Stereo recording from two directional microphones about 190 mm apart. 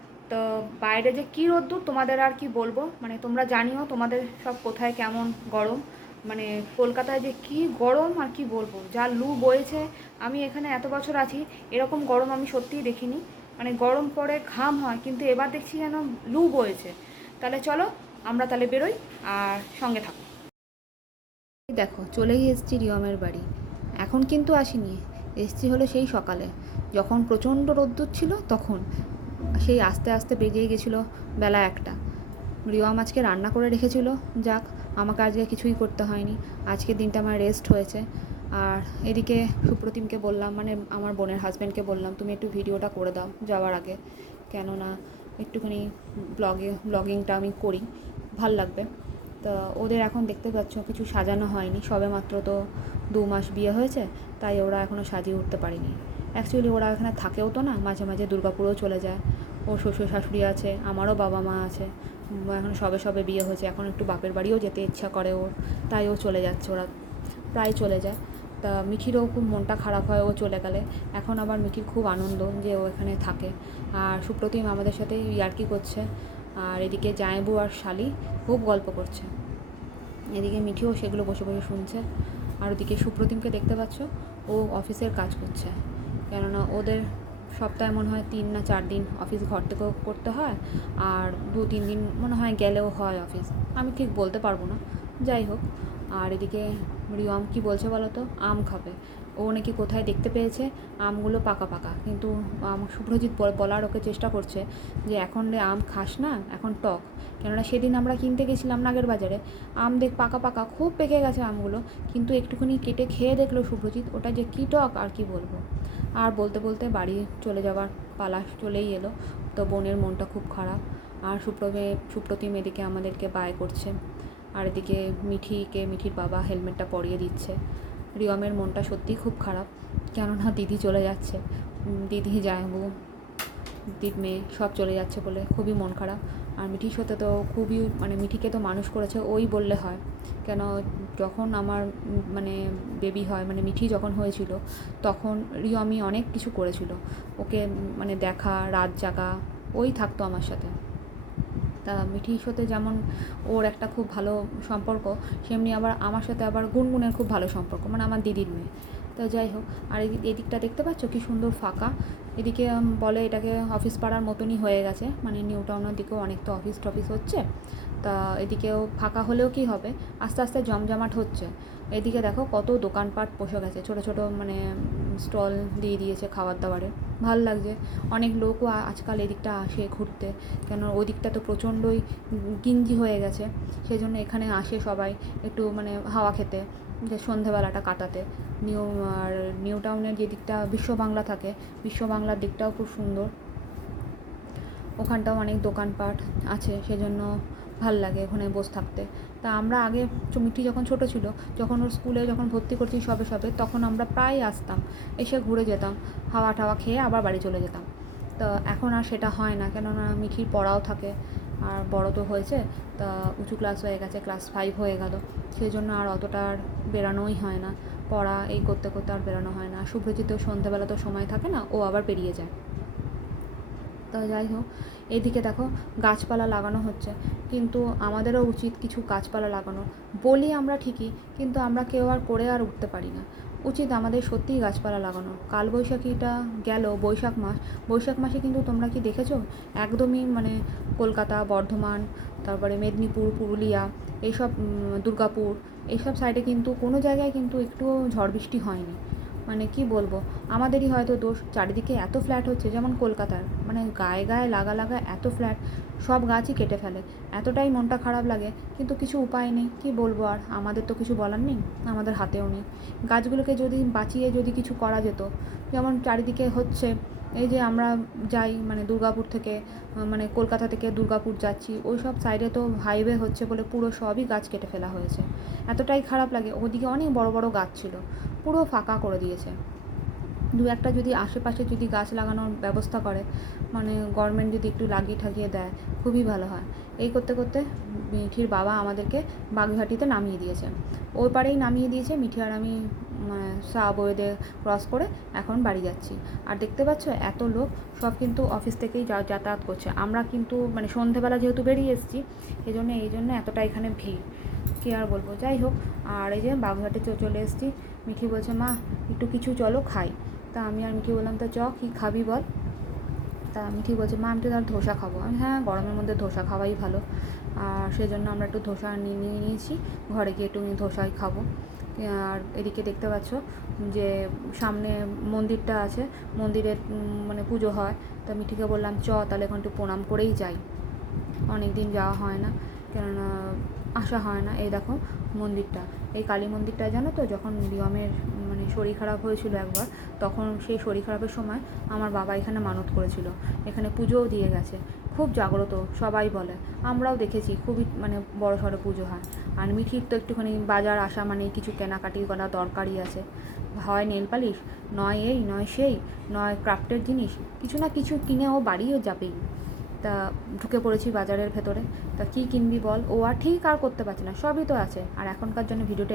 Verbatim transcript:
তো বাইরে যে কী রোদ্দুর তোমাদের আর কি বলবো, মানে তোমরা জানিও তোমাদের সব কোথায় কেমন গরম। মানে কলকাতায় যে কি গরম আর কি বলবো, যা লু বয়েছে। আমি এখানে এত বছর আছি, এরকম গরম আমি সত্যিই দেখিনি। মানে গরম পড়ে ঘাম হয়, কিন্তু এবার দেখছি যেন লু বয়েছে। তাহলে চলো আমরা তাহলে বেরোই, আর সঙ্গে থাকো। দেখো চলেই এসছি রিয়মের বাড়ি। এখন কিন্তু আসিনি, এসছি হলো সেই সকালে, যখন প্রচণ্ড রোদ্দুর ছিল তখন। সেই আস্তে আস্তে বেজেই গেছিলো বেলা একটা। রিয়ম আজকে রান্না করে রেখেছিল, যাক আমাকে আজকে কিছুই করতে হয়নি, আজকে দিনটা আমার রেস্ট হয়েছে। আর এদিকে সুপ্রতিমকে বললাম, মানে আমার বোনের হাজব্যান্ডকে বললাম, তুমি একটু ভিডিওটা করে দাও যাওয়ার আগে, কেননা একটুখানি ব্লগে ব্লগিংটা আমি করি, ভাল লাগবে। তো ওদের এখন দেখতে পাচ্ছ কিছু সাজানো হয়নি, সবে মাত্র তো দু মাস বিয়ে হয়েছে, তাই ওরা এখনও সাজিয়ে উঠতে পারেনি। অ্যাকচুয়ালি ওরা এখানে থাকেও তো না, মাঝে মাঝে দুর্গাপুরেও চলে যায়। ওর শ্বশুর শাশুড়ি আছে, আমারও বাবা মা আছে। এখন সবে সবে বিয়ে হয়েছে, এখন একটু বাপের বাড়িও যেতে ইচ্ছা করে ওর, তাই ও চলে যাচ্ছে, ওরা প্রায় চলে যায়। তা মিঠিরও খুব মনটা খারাপ হয় ও চলে গেলে। এখন আবার মিঠির খুব আনন্দ যে ও এখানে থাকে। আর সুপ্রতিম আমাদের সাথে ইয়ার্কি করছে, আর এদিকে জামাইবু আর শালি খুব গল্প করছে। এদিকে মিঠিও সেগুলো বসে বসে শুনছে। আর ওদিকে সুপ্রতিমকে দেখতে পাচ্ছ, ও অফিসের কাজ করছে, কেননা ওদের সপ্তাহে মনে হয় তিন না চার দিন অফিস ঘর থেকেও করতে হয়, আর দু তিন দিন মনে হয় গেলেও হয় অফিস, আমি ঠিক বলতে পারবো না, যাই হোক। আর এদিকে রিয়ম কী বলছে বলো তো, আম খাবে ও নাকি, কোথায় দেখতে পেয়েছে আমগুলো পাকা পাকা, কিন্তু শুভ্রজিৎ বলার ওকে চেষ্টা করছে যে এখন রে আম খাস না, এখন টক। কেননা সেদিন আমরা কিনতে গেছিলাম নাগের বাজারে, আম দেখ পাকা পাকা খুব পেকে গেছে আমগুলো, কিন্তু একটুখানি কেটে খেয়ে দেখলো শুভ্রজিৎ, ওটা যে কী টক আর কি বলবো। আর বলতে বলতে বাড়ি চলে যাওয়ার পালা চলেই এলো। তো বোনের মনটা খুব খারাপ। আর সুপ্রভে সুপ্রতিম এদিকে আমাদেরকে বাই করছে, আর এদিকে মিঠিকে মিঠির বাবা হেলমেটটা পরিয়ে দিচ্ছে। রিয়মের মনটা সত্যিই খুব খারাপ, কেননা দিদি চলে যাচ্ছে, দিদি জামাইবু দিদির মেয়ে সব চলে যাচ্ছে বলে খুবই মন খারাপ। আর মিঠির সাথে তো খুবই, মানে মিঠিকে তো মানুষ করেছে ওই বললে হয়, কেন যখন আমার মানে বেবি হয়, মানে মিঠি যখন হয়েছিল তখন রিয়মি অনেক কিছু করেছিল ওকে, মানে দেখা, রাত জাগা, ওই থাকতো আমার সাথে। তা মিঠির সাথে যেমন ওর একটা খুব ভালো সম্পর্ক, সেমনি আবার আমার সাথে আবার গুনগুনের খুব ভালো সম্পর্ক, মানে আমার দিদির মেয়ে। তো যাই হোক, আর এদিকটা দেখতে পাচ্ছ কি সুন্দর ফাঁকা। এদিকে বলে এটাকে অফিস পাড়ার মতনই হয়ে গেছে, মানে নিউ টাউনের দিকেও অনেক তো অফিস টফিস হচ্ছে। তা এদিকেও ফাঁকা হলেও কি হবে, আস্তে আস্তে জমজমাট হচ্ছে। এদিকে দেখো কত দোকানপাট বসে গেছে, ছোটো ছোটো মানে স্টল দিয়ে দিয়েছে খাবার দাবারে, ভাল লাগছে। অনেক লোকও আজকাল এদিকটা আসে ঘুরতে, কেন ওই দিকটা তো প্রচণ্ডই গিঞ্জি হয়ে গেছে, সেই জন্য এখানে আসে সবাই একটু মানে হাওয়া খেতে, যে সন্ধেবেলাটা কাটাতে। নিউ আর নিউ টাউনের যে দিকটা বিশ্ব বাংলা থাকে, বিশ্ব বাংলার দিকটাও খুব সুন্দর। ওখানটাও অনেক দোকানপাট আছে, সেজন্য ভাল লাগে ওখানে বসে থাকতে। তা আমরা আগে মিঠি যখন ছোটো ছিল, যখন ওর স্কুলে যখন ভর্তি করছি সবে সবে, তখন আমরা প্রায় আসতাম, এসে ঘুরে যেতাম, হাওয়া টাওয়া খেয়ে আবার বাড়ি চলে যেতাম। তো এখন আর সেটা হয় না, কেননা মিঠির পড়াও থাকে, আর বড় তো হয়েছে, তা উঁচু ক্লাস হয়ে গেছে, ক্লাস ফাইভ হয়ে গেল, সেই জন্য আর অতটা আর বেরানোই হয় না, পড়া এই করতে করতে আর বেরোনো হয় না। শুভ্রজিতেও সন্ধ্যাবেলা তো সময় থাকে না, ও আবার বেরিয়ে যায়। তা যাই হোক, এইদিকে দেখো গাছপালা লাগানো হচ্ছে, কিন্তু আমাদেরও উচিত কিছু গাছপালা লাগানো। বলি আমরা ঠিকই, কিন্তু আমরা কেউ আর করে আর উঠতে পারি না। উচিত আমাদের সত্যিই গাছপালা লাগানো। কালবৈশাখীটা গেল, বৈশাখ মাস, বৈশাখ মাসে কিন্তু তোমরা কি দেখেছো, একদমই মানে কলকাতা, বর্ধমান, তারপরে মেদিনীপুর, পুরুলিয়া, এইসব দুর্গাপুর, এইসব সাইডে কিন্তু কোনো জায়গায় কিন্তু একটুও ঝড় বৃষ্টি হয়নি। মানে কি বলবো, আমাদেরই হয়তো দোষ, চারিদিকে এত ফ্ল্যাট হচ্ছে, যেমন কলকাতার মানে গায়ে গায়ে লাগা লাগা এত ফ্ল্যাট, সব গাছই কেটে ফেলে, এতটাই মনটা খারাপ লাগে, কিন্তু কিছু উপায় নেই, কি বলবো আর, আমাদের তো কিছু বলার নেই, আমাদের হাতেও নেই। গাছগুলোকে যদি বাঁচিয়ে যদি কিছু করা যেত, যেমন চারিদিকে হচ্ছে, এই যে আমরা যাই মানে দুর্গাপুর থেকে মানে কলকাতা থেকে দুর্গাপুর যাচ্ছি, ওই সব সাইডে তো হাইওয়ে হচ্ছে বলে পুরো সবই গাছ কেটে ফেলা হয়েছে, এতটাই খারাপ লাগে। ওদিকে অনেক বড় বড় গাছ ছিল, পুরো ফাঁকা করে দিয়েছে। দু একটা যদি আশেপাশে যদি গাছ লাগানোর ব্যবস্থা করে, মানে গভর্নমেন্ট যদি একটু লাগিয়ে ঠাকিয়ে দেয়, খুবই ভালো হয়। এই করতে করতে মিঠির বাবা আমাদেরকে বাগুইহাটিতে নামিয়ে দিয়েছে, ওই পারেই নামিয়ে দিয়েছে। মিঠি আর আমি সাবওয়েতে ক্রস করে এখন বাড়ি যাচ্ছি। আর দেখতে পাচ্ছ এত লোক, সব কিন্তু অফিস থেকেই যাতায়াত করছে। আমরা কিন্তু মানে সন্ধেবেলা যেহেতু বেরিয়ে এসেছি, এই জন্য এই জন্য এতটা এখানে ভিড়, কী আর বলবো। যাই হোক, আর এই যে বাগুইহাটে চলে এসেছি। মিঠি বলছে মা একটু কিছু চলো খাই, তা আমি আর মিঠি বললাম তা চ কী খাবি বল। তা মিঠি বলছে মা আমি তো তার ধোসা খাবো। আমি হ্যাঁ, গরমের মধ্যে ধোসা খাওয়াই ভালো, আর সেই জন্য আমরা একটু ধোসা নিয়ে নিয়ে নিয়েছি, ঘরে গিয়ে একটু ধোসাই খাবো। আর এদিকে দেখতে পাচ্ছ যে সামনে মন্দিরটা আছে, মন্দিরের মানে পুজো হয়। তা মিঠিকে বললাম চ তাহলে এখন একটু প্রণাম করেই যাই, অনেক দিন যাওয়া হয় না, কেননা আসা হয় না। এই দেখো মন্দিরটা, এই কালী মন্দিরটা জানো তো, যখন রিয়মের মানে শরীর খারাপ হয়েছিল একবার, তখন সেই শরীর খারাপের সময় আমার বাবা এখানে মানত করেছিল, এখানে পুজোও দিয়ে গেছে। খুব জাগ্রত সবাই বলে, আমরাও দেখেছি, খুবই মানে বড় সড়ো পুজো হয়। আর মিঠির তো একটুখানি বাজার আসা মানে কিছু কেনাকাটি করা দরকারই আছে, হয় নেল পালিশ, নয় এই নয় সেই, নয় ক্রাফটের জিনিস, কিছু না কিছু কিনে ও বাড়িও যাবেই। তা ঢুকে পড়েছি বাজারের ভেতরে, তা কী কিনবি বল, ও আর ঠিক আর করতে পারছে না, সবই তো আছে। আর এখনকার জন্য ভিডিওটা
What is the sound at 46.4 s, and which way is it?
Speech, 40° right (ahead or behind).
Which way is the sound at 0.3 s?
10° left (ahead or behind).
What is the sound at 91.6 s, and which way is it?
A woman's voice, 30° right (ahead or behind).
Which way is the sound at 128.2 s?
25° right (ahead or behind).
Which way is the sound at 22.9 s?
45° right (ahead or behind).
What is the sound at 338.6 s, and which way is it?
A woman's voice, 15° right (ahead or behind).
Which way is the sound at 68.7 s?
25° right (ahead or behind).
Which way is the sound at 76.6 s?
30° right (ahead or behind).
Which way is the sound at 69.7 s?
25° right (ahead or behind).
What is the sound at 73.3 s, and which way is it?
A woman's voice, 30° right (ahead or behind).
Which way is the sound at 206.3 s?
20° right (ahead or behind).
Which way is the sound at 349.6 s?
15° right (ahead or behind).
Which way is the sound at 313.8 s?
15° right (ahead or behind).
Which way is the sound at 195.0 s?
20° right (ahead or behind).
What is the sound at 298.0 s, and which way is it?
A woman's voice, 20° right (ahead or behind).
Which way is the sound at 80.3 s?
30° right (ahead or behind).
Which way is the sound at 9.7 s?
5° left (ahead or behind).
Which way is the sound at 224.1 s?
20° right (ahead or behind).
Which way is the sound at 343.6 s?
10° right (ahead or behind).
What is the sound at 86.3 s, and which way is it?
A woman's voice, 30° right (ahead or behind).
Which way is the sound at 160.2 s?
25° right (ahead or behind).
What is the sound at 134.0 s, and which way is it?
A woman's voice, 30° right (ahead or behind).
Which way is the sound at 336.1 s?
15° right (ahead or behind).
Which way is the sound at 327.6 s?
15° right (ahead or behind).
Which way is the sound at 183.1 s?
25° right (ahead or behind).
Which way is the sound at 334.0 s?
15° right (ahead or behind).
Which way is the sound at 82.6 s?
30° right (ahead or behind).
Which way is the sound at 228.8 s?
20° right (ahead or behind).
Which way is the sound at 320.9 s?
20° right (ahead or behind).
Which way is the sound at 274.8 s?
20° right (ahead or behind).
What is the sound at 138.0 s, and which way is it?
A woman's voice, 25° right (ahead or behind).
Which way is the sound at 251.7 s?
25° right (ahead or behind).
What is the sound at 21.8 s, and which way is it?
Speech, 45° right (ahead or behind).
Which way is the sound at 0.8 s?
5° left (ahead or behind).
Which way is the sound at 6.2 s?
5° left (ahead or behind).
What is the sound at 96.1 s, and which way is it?
A woman's voice, 25° right (ahead or behind).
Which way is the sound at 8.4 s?
10° left (ahead or behind).